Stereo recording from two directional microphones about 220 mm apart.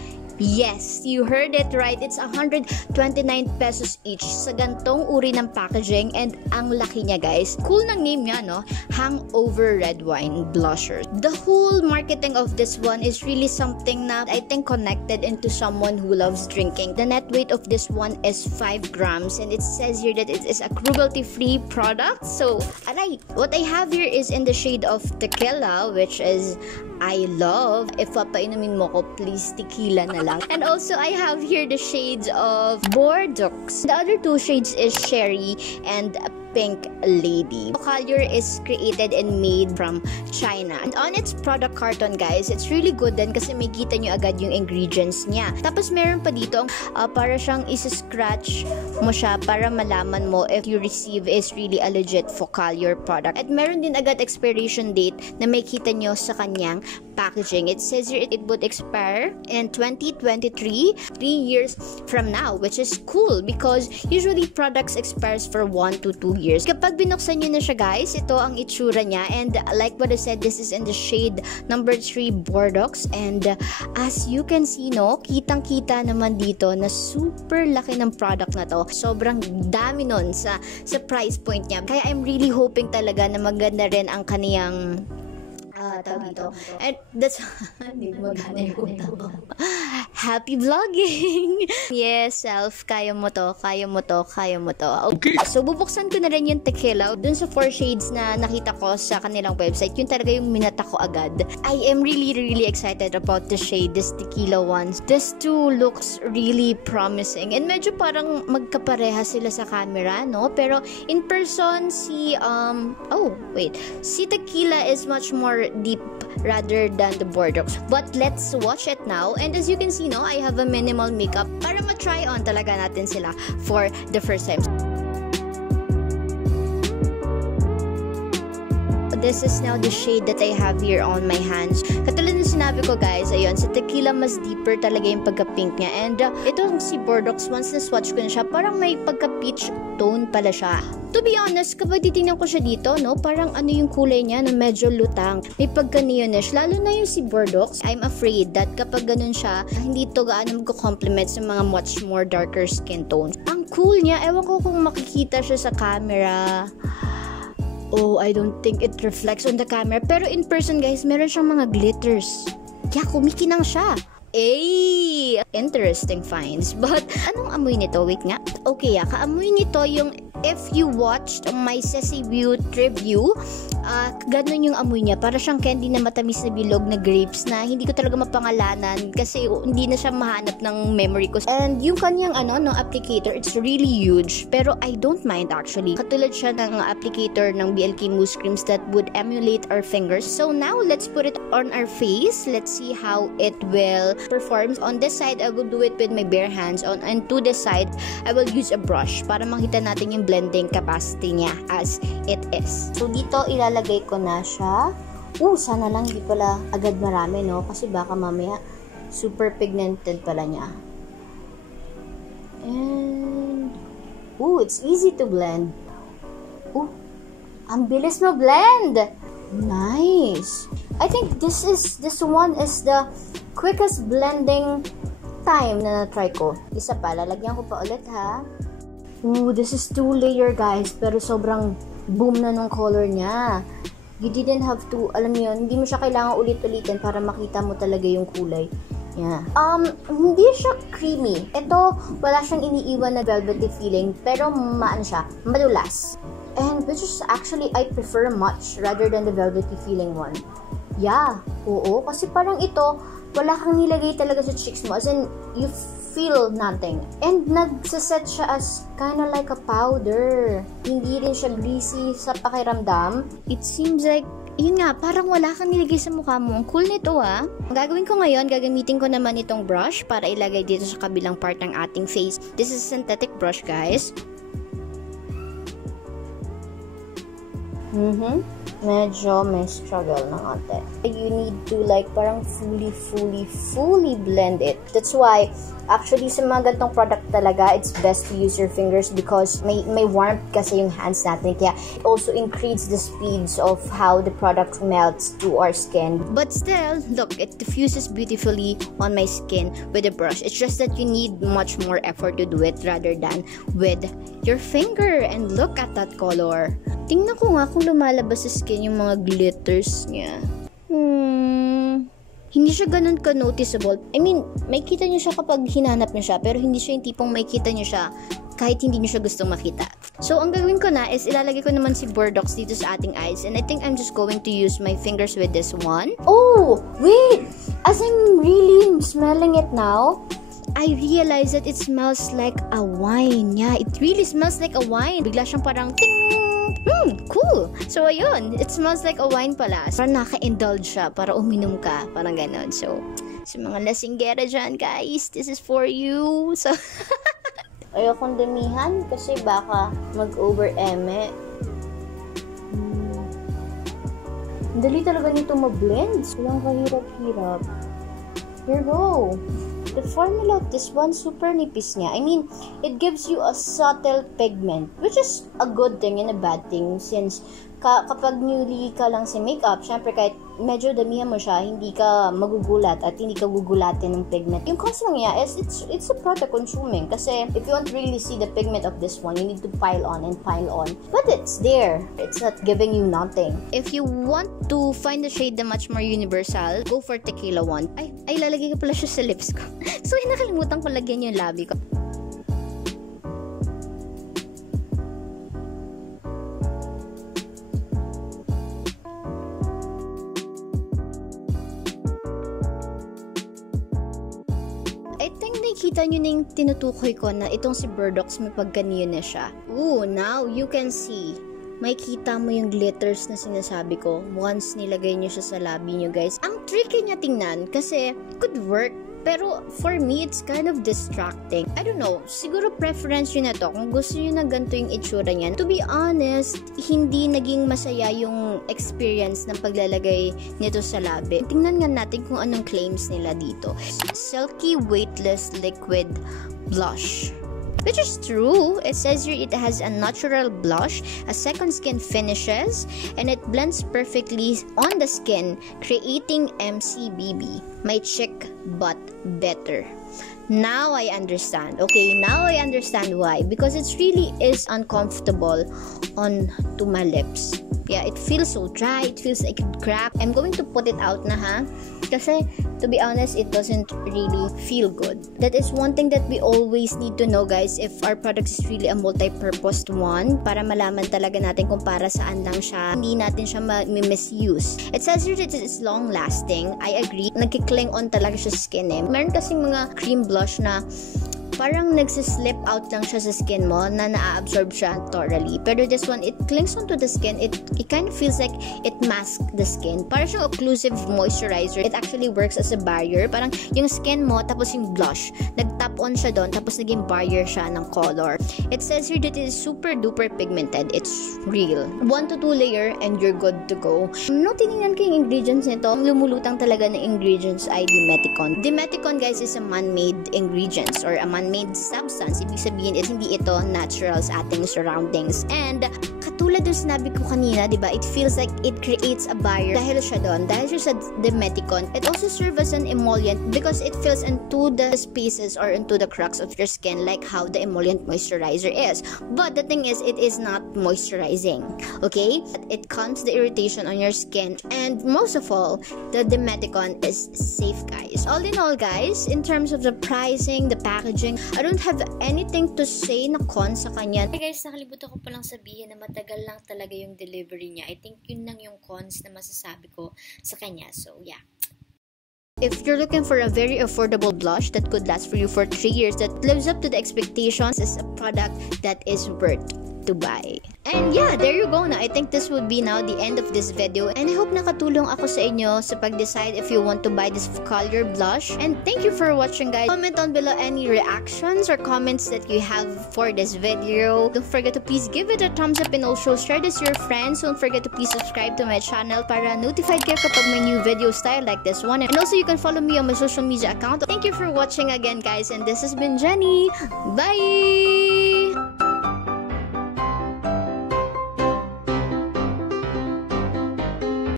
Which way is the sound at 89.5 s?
45° left (ahead or behind).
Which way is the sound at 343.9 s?
45° left (ahead or behind).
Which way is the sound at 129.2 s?
45° left (ahead or behind).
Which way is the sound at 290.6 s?
10° left (ahead or behind).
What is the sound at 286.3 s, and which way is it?
A woman's voice, 10° left (ahead or behind).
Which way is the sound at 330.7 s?
45° left (ahead or behind).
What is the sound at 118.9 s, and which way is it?
Speech, 50° left (ahead or behind).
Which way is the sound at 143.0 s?
45° left (ahead or behind).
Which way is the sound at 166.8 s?
45° left (ahead or behind).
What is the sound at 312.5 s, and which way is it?
A woman's voice, 50° left (ahead or behind).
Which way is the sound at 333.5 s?
45° left (ahead or behind).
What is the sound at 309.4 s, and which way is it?
A woman's voice, 50° left (ahead or behind).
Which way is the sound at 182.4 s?
40° right (ahead or behind).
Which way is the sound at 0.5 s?
45° left (ahead or behind).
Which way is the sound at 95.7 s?
35° left (ahead or behind).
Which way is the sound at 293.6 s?
Centre (ahead or behind).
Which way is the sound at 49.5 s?
40° left (ahead or behind).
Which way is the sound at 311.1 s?
35° left (ahead or behind).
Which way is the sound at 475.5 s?
55° left (ahead or behind).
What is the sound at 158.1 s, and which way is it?
A child's voice, 45° left (ahead or behind).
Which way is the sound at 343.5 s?
30° left (ahead or behind).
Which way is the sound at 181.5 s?
10° right (ahead or behind).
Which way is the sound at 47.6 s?
40° left (ahead or behind).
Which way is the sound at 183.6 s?
40° left (ahead or behind).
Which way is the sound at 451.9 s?
45° left (ahead or behind).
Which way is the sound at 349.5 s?
10° left (ahead or behind).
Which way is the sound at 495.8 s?
45° left (ahead or behind).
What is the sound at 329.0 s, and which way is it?
A woman's voice, 15° left (ahead or behind).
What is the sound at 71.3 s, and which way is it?
Music, 40° left (ahead or behind).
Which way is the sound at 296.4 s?
50° left (ahead or behind).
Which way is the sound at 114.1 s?
45° left (ahead or behind).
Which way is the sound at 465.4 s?
35° left (ahead or behind).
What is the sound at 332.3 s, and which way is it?
Music, 40° left (ahead or behind).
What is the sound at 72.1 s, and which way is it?
A woman's voice, 40° left (ahead or behind).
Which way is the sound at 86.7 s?
50° left (ahead or behind).